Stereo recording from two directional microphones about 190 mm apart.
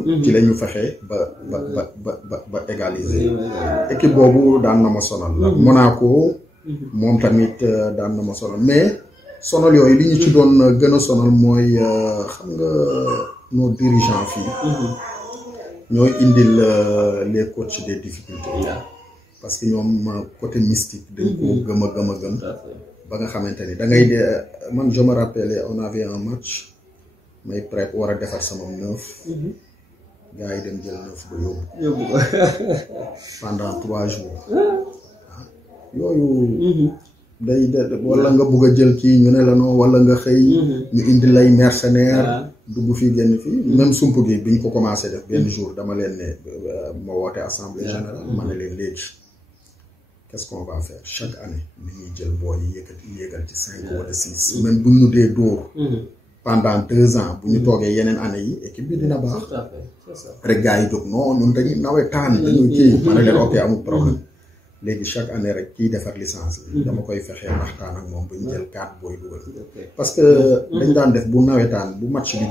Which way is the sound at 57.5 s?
15° right (ahead or behind).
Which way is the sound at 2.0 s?
10° left (ahead or behind).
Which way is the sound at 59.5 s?
20° right (ahead or behind).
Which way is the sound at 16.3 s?
15° left (ahead or behind).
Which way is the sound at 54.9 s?
10° left (ahead or behind).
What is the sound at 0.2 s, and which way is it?
Speech, 10° left (ahead or behind).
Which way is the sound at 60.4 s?
10° left (ahead or behind).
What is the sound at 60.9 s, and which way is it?
Speech, 35° left (ahead or behind).